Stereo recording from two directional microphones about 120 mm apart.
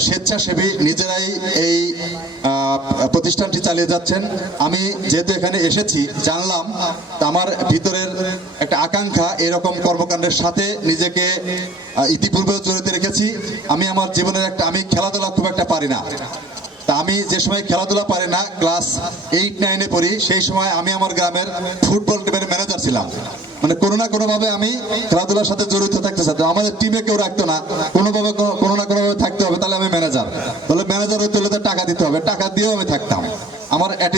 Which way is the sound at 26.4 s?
35° right (ahead or behind).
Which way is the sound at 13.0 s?
35° right (ahead or behind).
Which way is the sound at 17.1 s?
30° right (ahead or behind).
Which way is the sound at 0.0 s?
30° right (ahead or behind).